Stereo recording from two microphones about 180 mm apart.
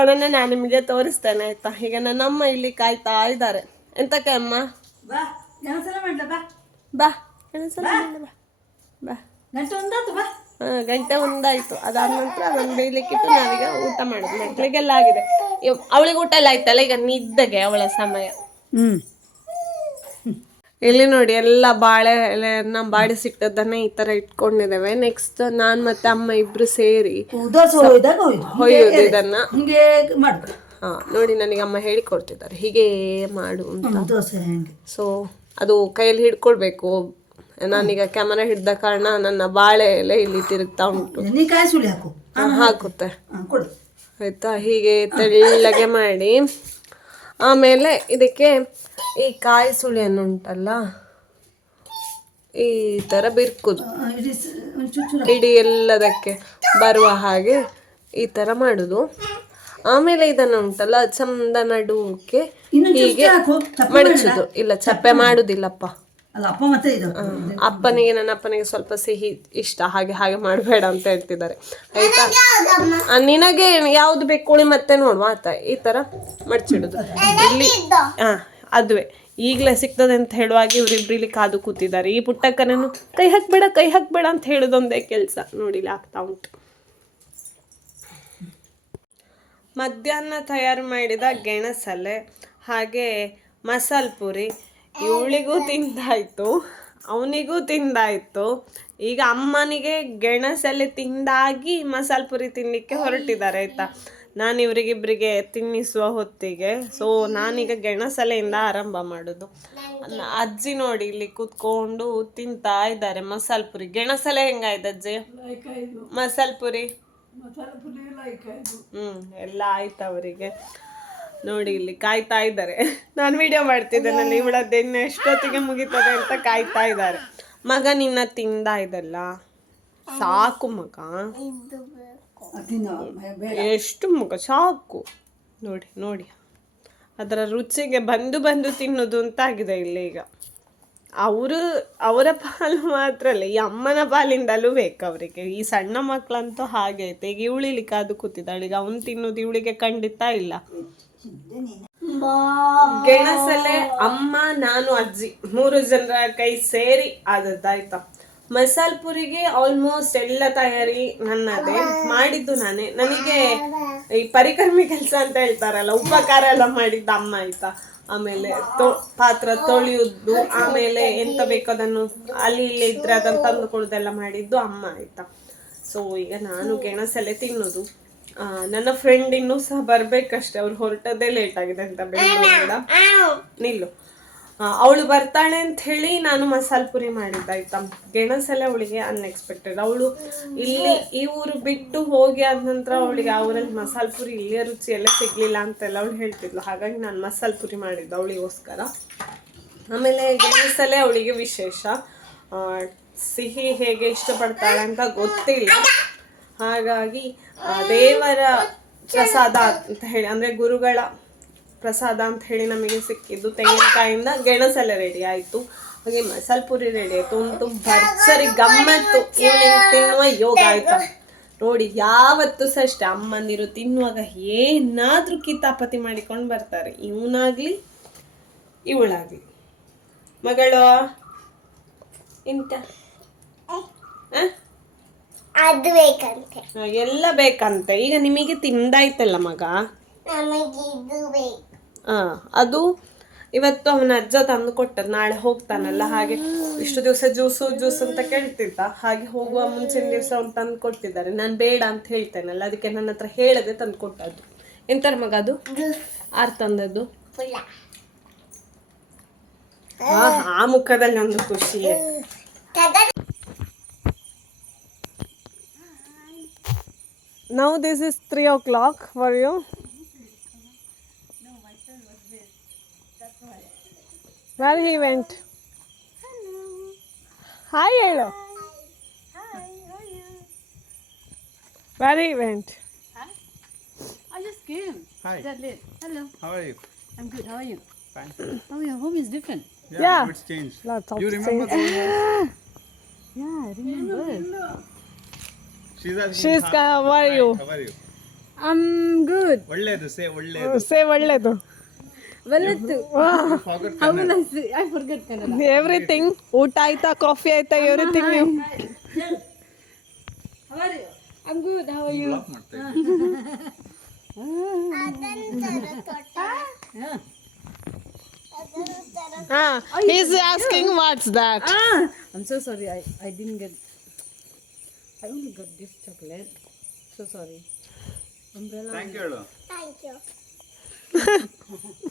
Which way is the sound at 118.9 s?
Centre (ahead or behind).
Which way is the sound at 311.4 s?
60° left (ahead or behind).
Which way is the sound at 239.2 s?
30° right (ahead or behind).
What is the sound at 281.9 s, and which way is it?
Speech, 5° left (ahead or behind).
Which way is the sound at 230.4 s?
50° left (ahead or behind).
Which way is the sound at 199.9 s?
15° right (ahead or behind).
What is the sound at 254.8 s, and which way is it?
A woman's voice, 40° right (ahead or behind).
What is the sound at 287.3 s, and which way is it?
Speech, 10° right (ahead or behind).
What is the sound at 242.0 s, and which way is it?
Speech, 20° right (ahead or behind).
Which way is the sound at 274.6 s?
20° left (ahead or behind).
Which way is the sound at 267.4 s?
15° left (ahead or behind).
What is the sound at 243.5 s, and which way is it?
Speech, centre (ahead or behind).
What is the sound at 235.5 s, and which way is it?
Speech, 40° right (ahead or behind).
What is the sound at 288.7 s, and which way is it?
Speech, 20° right (ahead or behind).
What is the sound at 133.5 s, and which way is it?
Speech, centre (ahead or behind).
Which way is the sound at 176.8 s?
15° right (ahead or behind).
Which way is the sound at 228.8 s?
60° left (ahead or behind).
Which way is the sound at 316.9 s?
25° right (ahead or behind).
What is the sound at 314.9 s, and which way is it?
Child singing, 65° right (ahead or behind).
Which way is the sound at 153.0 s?
10° right (ahead or behind).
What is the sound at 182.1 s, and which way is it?
A child's voice, 35° left (ahead or behind).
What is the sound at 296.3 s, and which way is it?
Speech, 25° left (ahead or behind).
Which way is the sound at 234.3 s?
50° left (ahead or behind).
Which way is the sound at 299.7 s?
75° right (ahead or behind).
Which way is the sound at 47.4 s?
5° left (ahead or behind).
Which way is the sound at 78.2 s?
Centre (ahead or behind).